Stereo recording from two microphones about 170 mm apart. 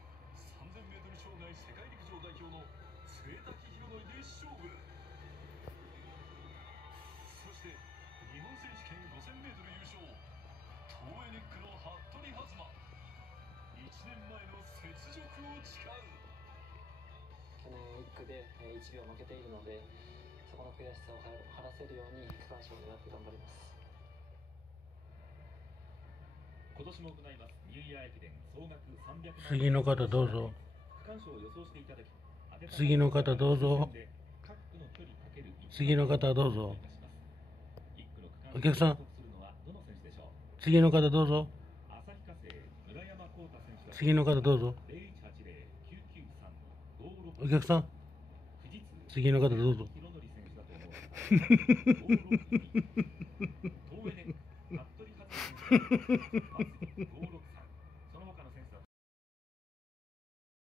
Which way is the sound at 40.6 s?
25° right (ahead or behind).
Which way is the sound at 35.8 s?
25° right (ahead or behind).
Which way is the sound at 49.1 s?
25° right (ahead or behind).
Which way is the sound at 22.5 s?
35° right (ahead or behind).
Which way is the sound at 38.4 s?
25° right (ahead or behind).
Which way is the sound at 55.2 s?
Centre (ahead or behind).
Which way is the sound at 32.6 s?
20° right (ahead or behind).